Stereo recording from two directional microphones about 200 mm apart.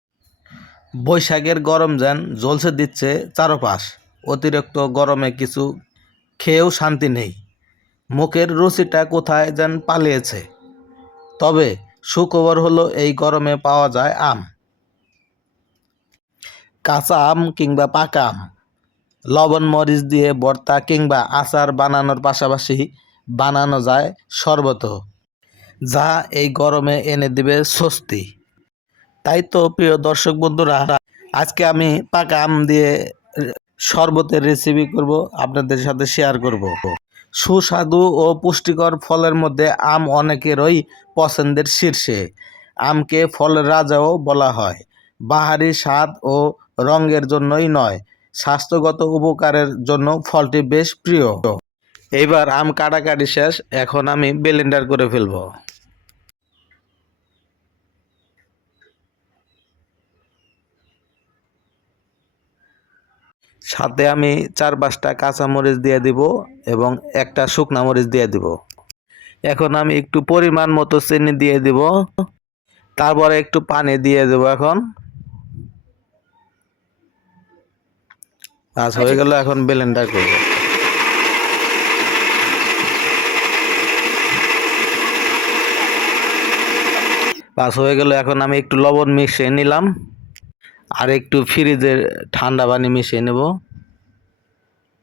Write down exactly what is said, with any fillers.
বৈশাখের গরম যেন ঝলসে দিচ্ছে চারপাশ। অতিরিক্ত গরমে কিছু খেয়েও শান্তি নেই। মুখের রুচিটা কোথায় যেন পালিয়েছে। তবে সুখবর হলো এই গরমে পাওয়া যায় আম। কাঁচা আম কিংবা পাকা আম লবণ মরিচ দিয়ে ভর্তা কিংবা আচার বানানোর পাশাপাশি বানানো যায় শরবত, যা এই গরমে এনে দিবে স্বস্তি। তাই তো প্রিয় দর্শক বন্ধুরা, আজকে আমি পাকা আম দিয়ে শরবতের রেসিপি করব, আপনাদের সাথে শেয়ার করব। সুস্বাদু ও পুষ্টিকর ফলের মধ্যে আম অনেকেরই পছন্দের শীর্ষে। আমকে ফলের রাজাও বলা হয়। বাহারি স্বাদ ও রঙের জন্যই নয়, স্বাস্থ্যগত উপকারের জন্য ফলটি বেশ প্রিয়। এইবার আম কাটাকাটি শেষ, এখন আমি ব্লেন্ডার করে ফেলব। সাথে আমি চার পাঁচটা কাঁচামরিচ দিয়ে দিব এবং একটা শুকনা মরিচ দিয়ে দিব। এখন আমি একটু পরিমাণ মতো চিনি দিয়ে দিব, তারপরে একটু পানি দিয়ে দেব। এখন কাজ হয়ে গেল, এখন ব্লেন্ডার করব। কাজ হয়ে গেল, এখন আমি একটু লবণ মিশিয়ে নিলাম আর একটু ফ্রিজের ঠান্ডা পানি মিশিয়ে নেব।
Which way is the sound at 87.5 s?
35° left (ahead or behind).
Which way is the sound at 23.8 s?
25° left (ahead or behind).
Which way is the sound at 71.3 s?
35° left (ahead or behind).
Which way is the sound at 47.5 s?
25° left (ahead or behind).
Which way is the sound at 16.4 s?
25° left (ahead or behind).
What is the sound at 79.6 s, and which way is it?
Speech, 35° left (ahead or behind).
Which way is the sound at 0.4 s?
20° left (ahead or behind).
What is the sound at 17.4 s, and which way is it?
Speech, 30° left (ahead or behind).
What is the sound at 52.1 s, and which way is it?
A man's voice, 35° left (ahead or behind).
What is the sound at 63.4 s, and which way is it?
Speech, 25° left (ahead or behind).